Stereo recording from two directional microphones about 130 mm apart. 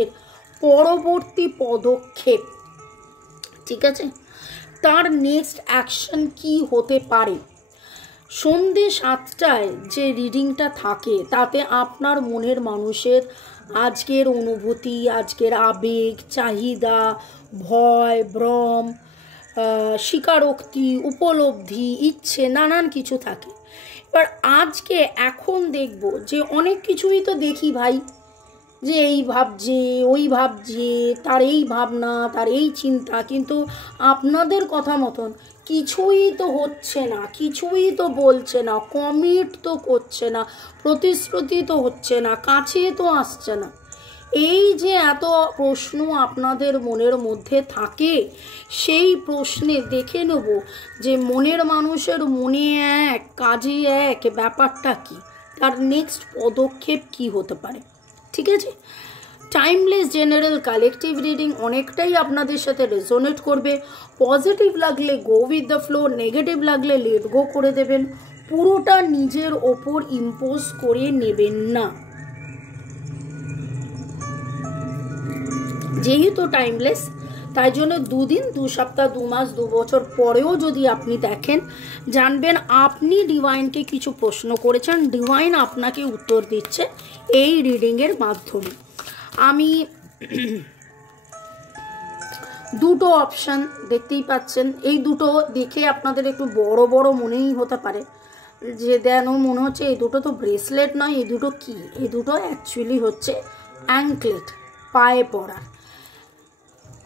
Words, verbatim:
পরবর্তী পদক্ষেপ, ঠিক আছে, তার নেক্সট অ্যাকশন কি হতে পারে। সন্ধে সাতটায় যে রিডিংটা থাকে তাতে আপনার মনের মানুষের আজকের অনুভূতি, আজকের আবেগ, চাহিদা, ভয়, ভ্রম, স্বীকারোক্তি, উপলব্ধি, ইচ্ছে, নানান কিছু থাকে। এবার আজকে এখন দেখব যে অনেক কিছুই তো দেখি ভাই, যে এই ভাবছে, ওই ভাবছে, তার এই ভাবনা, তার এই চিন্তা, কিন্তু আপনাদের কথা মতন কিছুই তো হচ্ছে না, কিছুই তো বলছে না, কমিট তো করছে না, প্রতিশ্রুতি তো হচ্ছে না, কাছে তো আসছে না। এই যে এত প্রশ্ন আপনাদের মনের মধ্যে থাকে, সেই প্রশ্নে দেখে নেব যে মনের মানুষের মনে এক, কাজে এক, ব্যাপারটা কি, তার নেক্সট পদক্ষেপ কি হতে পারে, ঠিক আছে। টাইমলেস জেনারেল কালেকটিভ রিডিং অনেকটাই আপনাদের সাথে রেজোনেট করবে। পজিটিভ লাগলে go with the flow, negative লাগলে লেট গো করে দেবেন। পুরোটা নিজের ওপর ইম্পোজ করে নেবেন না। যেহেতু টাইমলেস, তাই জন্য দুদিন, দু সপ্তাহ, দু মাস, দু বছর পরেও যদি আপনি দেখেন, জানবেন আপনি ডিভাইনকে কিছু প্রশ্ন করেছেন, ডিভাইন আপনাকে উত্তর দিচ্ছে এই রিডিংয়ের মাধ্যমে। আমি দুটো অপশান দেখতেই পাচ্ছেন, এই দুটো দেখে আপনাদের একটু বড় বড় মনেই হতে পারে, যে যেন মনে হচ্ছে এই দুটো তো ব্রেসলেট নয়, এই দুটো কি, এই দুটো অ্যাকচুয়ালি হচ্ছে অ্যাঙ্কলেট, পায়ে পড়ার।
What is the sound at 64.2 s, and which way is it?
A woman's voice, 35° left (ahead or behind).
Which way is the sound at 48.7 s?
45° left (ahead or behind).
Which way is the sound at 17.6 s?
70° left (ahead or behind).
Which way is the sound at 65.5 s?
35° left (ahead or behind).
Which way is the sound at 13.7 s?
55° left (ahead or behind).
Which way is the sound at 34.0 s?
35° left (ahead or behind).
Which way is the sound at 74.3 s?
25° right (ahead or behind).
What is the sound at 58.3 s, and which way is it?
Speech, 65° left (ahead or behind).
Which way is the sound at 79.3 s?
35° left (ahead or behind).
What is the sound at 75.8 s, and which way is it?
A woman's voice, 55° left (ahead or behind).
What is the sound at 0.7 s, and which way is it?
Speech, 25° left (ahead or behind).